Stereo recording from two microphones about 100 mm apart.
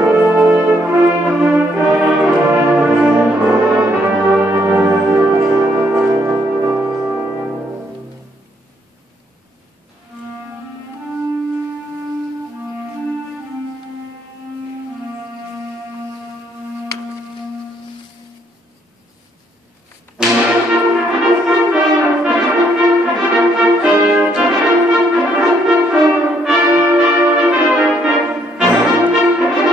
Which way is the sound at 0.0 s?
15° right (ahead or behind).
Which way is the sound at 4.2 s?
20° right (ahead or behind).